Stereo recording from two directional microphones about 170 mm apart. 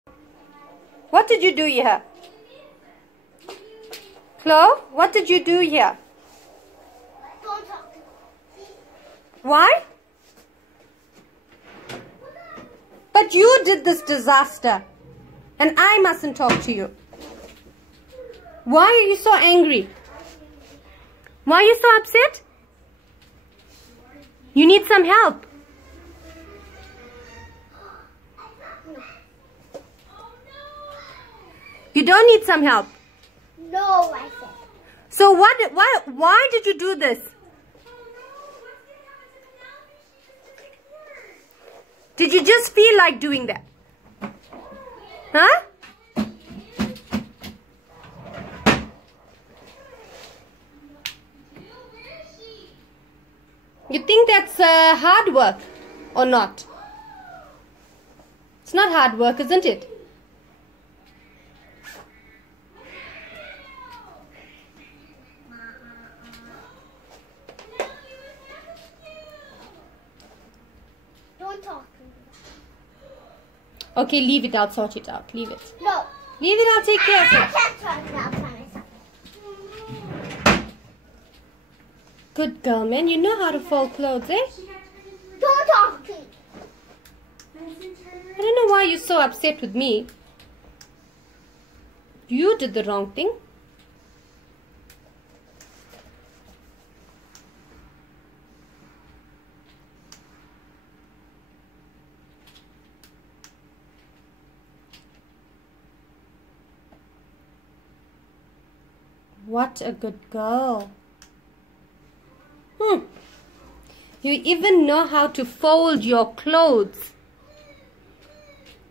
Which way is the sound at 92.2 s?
30° left (ahead or behind).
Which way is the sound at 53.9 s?
25° left (ahead or behind).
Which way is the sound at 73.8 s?
30° left (ahead or behind).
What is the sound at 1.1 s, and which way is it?
A woman's voice, 10° left (ahead or behind).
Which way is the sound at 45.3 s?
10° left (ahead or behind).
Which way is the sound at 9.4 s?
15° left (ahead or behind).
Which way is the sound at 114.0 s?
25° left (ahead or behind).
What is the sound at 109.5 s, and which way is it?
Speech, 30° left (ahead or behind).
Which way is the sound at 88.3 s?
25° left (ahead or behind).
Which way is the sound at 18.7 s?
20° left (ahead or behind).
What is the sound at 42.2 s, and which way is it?
A woman's voice, 15° left (ahead or behind).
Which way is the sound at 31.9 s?
15° left (ahead or behind).